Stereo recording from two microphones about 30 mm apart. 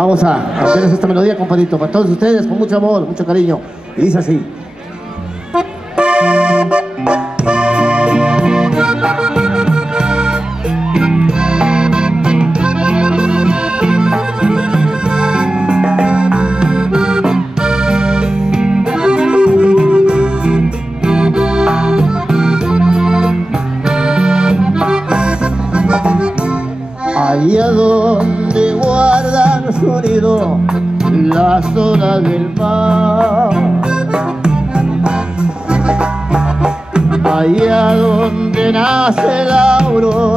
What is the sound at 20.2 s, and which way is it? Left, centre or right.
Music, right.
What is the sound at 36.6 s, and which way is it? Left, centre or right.
Music, right.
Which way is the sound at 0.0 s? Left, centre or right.
Right.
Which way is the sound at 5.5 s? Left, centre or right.
Right.